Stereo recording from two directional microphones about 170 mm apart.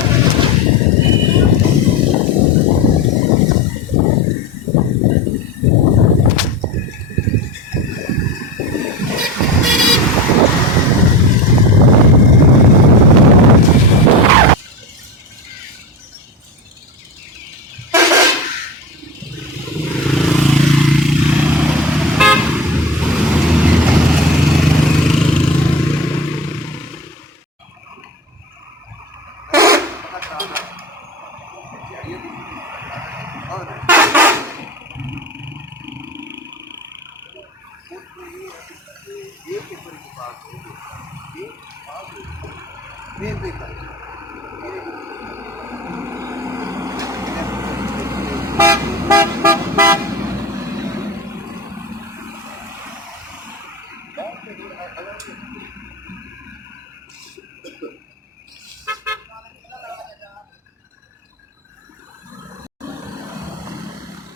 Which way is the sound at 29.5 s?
20° right (ahead or behind).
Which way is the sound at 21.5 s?
5° right (ahead or behind).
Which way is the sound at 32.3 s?
15° right (ahead or behind).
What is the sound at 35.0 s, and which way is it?
Vehicle, 90° right.